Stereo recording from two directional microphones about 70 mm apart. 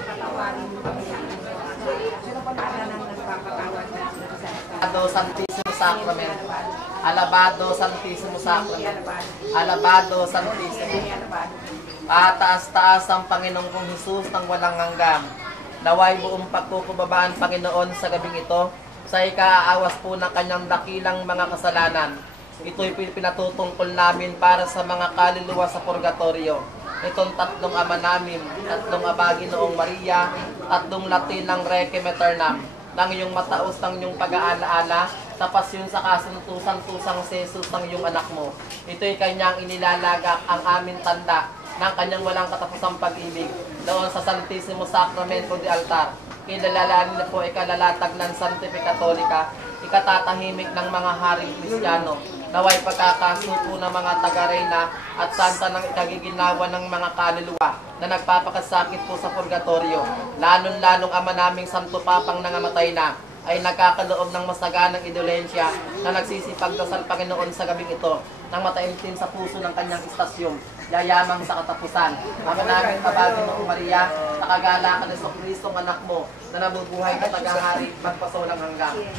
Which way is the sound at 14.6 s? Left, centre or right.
Left.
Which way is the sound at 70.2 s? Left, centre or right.
Right.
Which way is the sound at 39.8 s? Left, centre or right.
Right.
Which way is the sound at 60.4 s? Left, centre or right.
Centre.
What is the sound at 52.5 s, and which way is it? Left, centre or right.
Speech, centre.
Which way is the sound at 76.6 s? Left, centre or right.
Right.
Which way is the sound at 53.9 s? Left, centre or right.
Centre.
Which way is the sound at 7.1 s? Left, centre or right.
Left.